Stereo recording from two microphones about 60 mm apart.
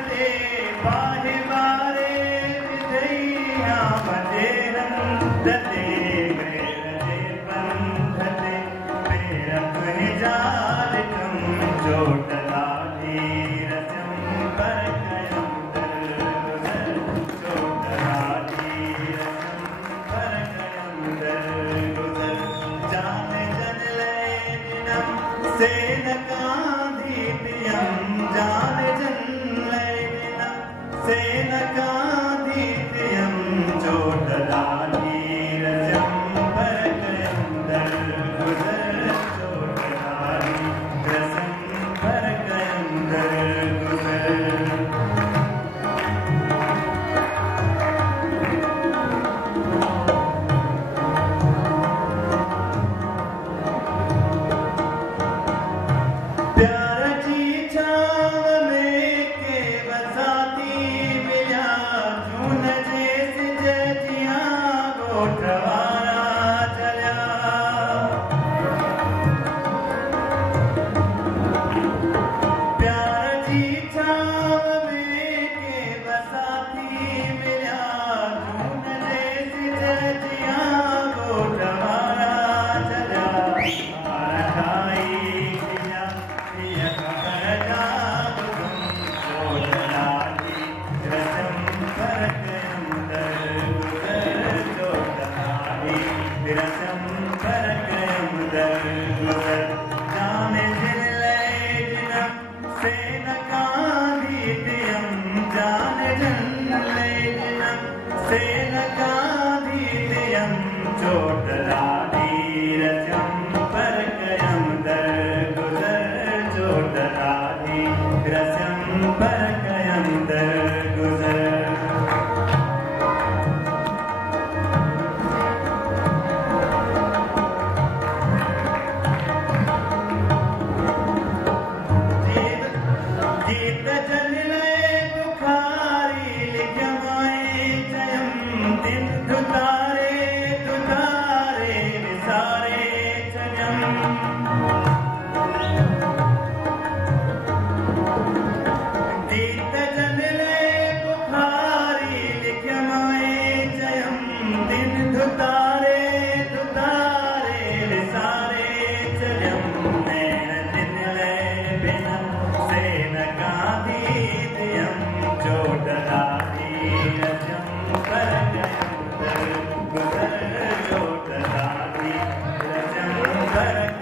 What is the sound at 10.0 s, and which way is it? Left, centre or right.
Music, right.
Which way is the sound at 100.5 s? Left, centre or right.
Right.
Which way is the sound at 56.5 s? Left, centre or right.
Right.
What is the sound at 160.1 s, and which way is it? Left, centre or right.
Music, right.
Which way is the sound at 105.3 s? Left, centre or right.
Right.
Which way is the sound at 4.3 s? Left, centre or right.
Right.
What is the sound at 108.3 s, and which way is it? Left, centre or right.
Music, right.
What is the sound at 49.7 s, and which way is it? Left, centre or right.
Music, right.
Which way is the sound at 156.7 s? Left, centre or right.
Right.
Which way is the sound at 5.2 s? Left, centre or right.
Right.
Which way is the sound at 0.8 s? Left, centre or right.
Right.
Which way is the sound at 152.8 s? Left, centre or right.
Right.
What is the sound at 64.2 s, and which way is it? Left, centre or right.
Carnatic music, right.